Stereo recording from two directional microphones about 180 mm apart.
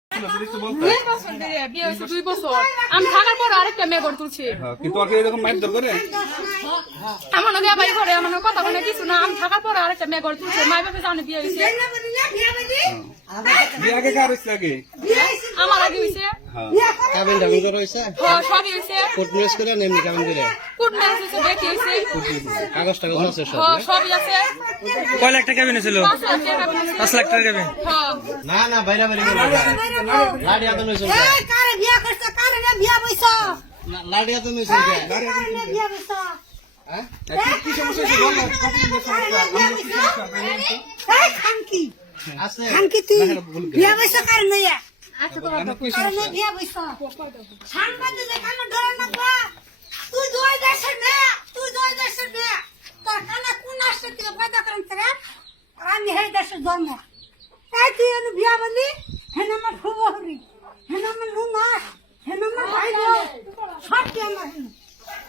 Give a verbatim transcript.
আমি থাকার পর আরেকটা মেয়ে ঘর তুলছি কিন্তু এরকম মাইর দরকার আমার বিয়া বাড়ি করে আমার কথা বলে কিছু না আমি থাকার পর আরেকটা মেয়ে ঘর তুলছে মাই বাপে জানে বিয়ে হয়েছে আমার আগে হয়েছে সবই হয়েছে কাগজ টাগজ আছে সবই আছে কয় লাখ টাকা ছিল পাঁচ লাখ টাকা না না বাইরে বাইরে লাড়ি আদন হইছে কারে বিয়া করছ কারে বিয়া বইছ লাড়ি আদন হইছে কারে বিয়া বইছ হ্যাঁ কি সমস্যা হইছে বল এই খানকি আছে খানকি তুই বিয়া বইছ কারে নয়া আচ্ছা তো কারে বিয়া বইছ সাংবাদিক যে কানে ডর না পা তুই দুই দেশে নে তুই দুই দেশে নে তোর কানে কোন আসছে তুই পয়দা করেন রে আমি এই দেশে জন্ম তাই তুই এনে বিয়া বলি হেন আমার ফুবহরি হেন আমার নুনা হেন আমার ভাই সব কি আমার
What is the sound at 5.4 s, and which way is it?
A child's voice, 45° left (ahead or behind).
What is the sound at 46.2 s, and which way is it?
A man's voice, 5° left (ahead or behind).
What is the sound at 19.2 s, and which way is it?
Speech, 55° left (ahead or behind).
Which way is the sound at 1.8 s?
Centre (ahead or behind).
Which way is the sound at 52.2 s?
5° right (ahead or behind).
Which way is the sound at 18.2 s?
5° right (ahead or behind).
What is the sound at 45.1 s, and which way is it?
A woman's voice, 35° left (ahead or behind).